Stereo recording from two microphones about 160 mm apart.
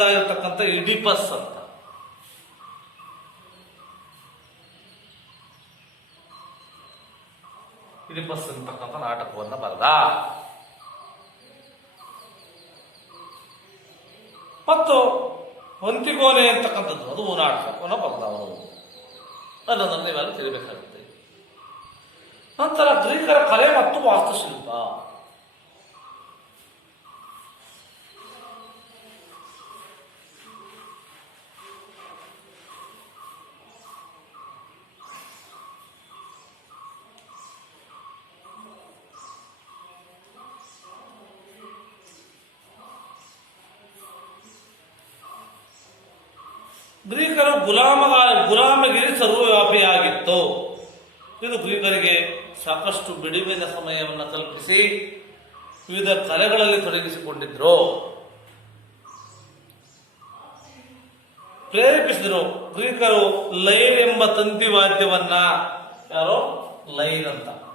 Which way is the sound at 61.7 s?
40° right (ahead or behind).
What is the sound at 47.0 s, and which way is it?
A man's voice, 45° right (ahead or behind).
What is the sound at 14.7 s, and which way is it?
A man's voice, 40° right (ahead or behind).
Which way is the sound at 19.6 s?
30° right (ahead or behind).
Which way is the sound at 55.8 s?
35° right (ahead or behind).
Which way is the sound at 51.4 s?
45° right (ahead or behind).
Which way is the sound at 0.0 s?
45° right (ahead or behind).